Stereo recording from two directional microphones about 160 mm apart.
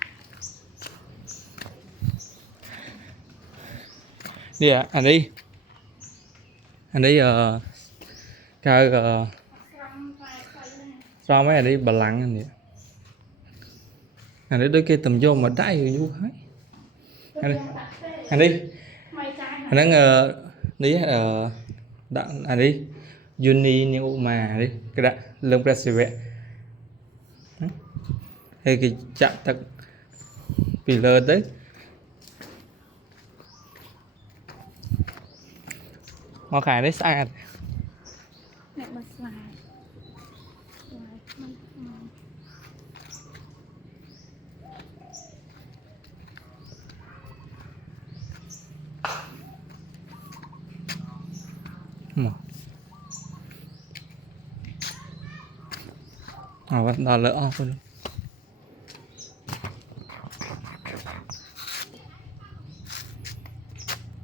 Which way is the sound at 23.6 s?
50° right (ahead or behind).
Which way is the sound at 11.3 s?
90° right.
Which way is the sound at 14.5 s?
90° right.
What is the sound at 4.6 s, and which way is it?
Speech, 30° right (ahead or behind).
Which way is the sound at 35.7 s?
80° left.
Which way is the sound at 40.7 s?
90° left.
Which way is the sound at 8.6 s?
90° right.